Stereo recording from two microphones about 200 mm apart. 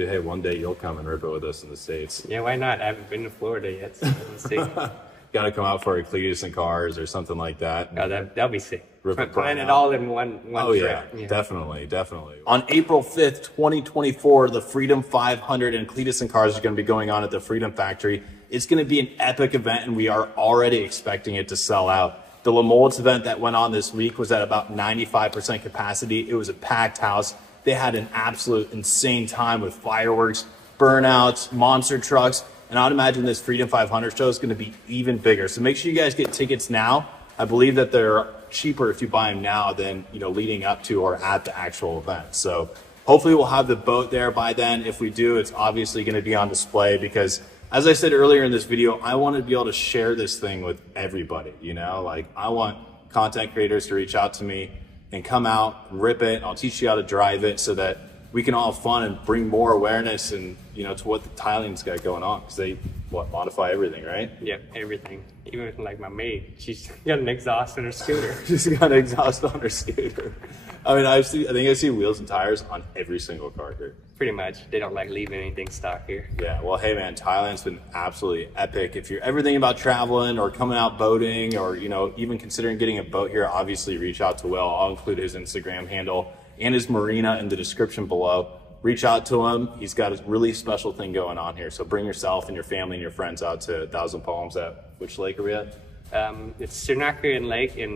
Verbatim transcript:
Hey, one day you'll come and rip it with us in the States. Yeah, why not? I haven't been to Florida yet, so let's see. Got to come out for a Cletus and Cars or something like that. Oh, that, that'll be sick. Plan it all in one, one oh, trip. Yeah, yeah, definitely, definitely. On April fifth, twenty twenty-four, the Freedom five hundred and Cletus and Cars are going to be going on at the Freedom Factory. It's going to be an epic event, and we are already expecting it to sell out. The Lemolitz event that went on this week was at about ninety-five percent capacity. It was a packed house. They had an absolute insane time with fireworks, burnouts, monster trucks, and I'd imagine this Freedom five hundred show is going to be even bigger. So make sure you guys get tickets now. I believe that they're cheaper if you buy them now than, you know, leading up to or at the actual event. So hopefully we'll have the boat there by then. If we do, it's obviously going to be on display because, as I said earlier in this video, I want to be able to share this thing with everybody, you know? Like, I want content creators to reach out to me and come out, rip it. I'll teach you how to drive it so that we can all have fun and bring more awareness and, you know, to what the Thailand's got going on. Because they, what, modify everything, right? Yeah, everything. Even like my maid, she's got an exhaust on her scooter. She's got an exhaust on her scooter. I mean, I see. I think I see wheels and tires on every single car here. Pretty much. They don't like leaving anything stock here. Yeah, well, hey, man, Thailand's been absolutely epic. If you're ever thinking about traveling or coming out boating or, you know, even considering getting a boat here, obviously reach out to Will. I'll include his Instagram handle and his marina in the description below. Reach out to him. He's got a really special thing going on here. So bring yourself and your family and your friends out to Thousand Palms. At which lake are we at? Um, it's Srinagar Lake in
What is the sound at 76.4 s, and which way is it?
Speech, 15° left (ahead or behind).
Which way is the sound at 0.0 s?
10° left (ahead or behind).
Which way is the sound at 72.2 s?
15° left (ahead or behind).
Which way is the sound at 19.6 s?
15° left (ahead or behind).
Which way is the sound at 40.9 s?
Centre (ahead or behind).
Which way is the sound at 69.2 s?
15° left (ahead or behind).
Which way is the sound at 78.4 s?
15° left (ahead or behind).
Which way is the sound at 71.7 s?
Centre (ahead or behind).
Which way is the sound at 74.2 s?
Centre (ahead or behind).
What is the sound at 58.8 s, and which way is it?
Speech, 15° left (ahead or behind).